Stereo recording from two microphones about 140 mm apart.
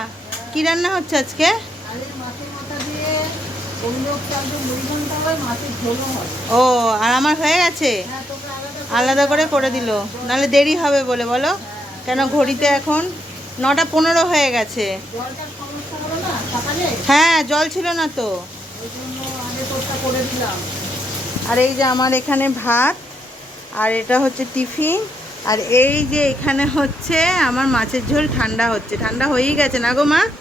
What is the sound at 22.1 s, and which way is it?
A woman's voice, 15° left (ahead or behind).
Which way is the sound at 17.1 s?
Centre (ahead or behind).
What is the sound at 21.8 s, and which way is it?
Speech, 25° left (ahead or behind).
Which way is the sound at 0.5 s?
5° right (ahead or behind).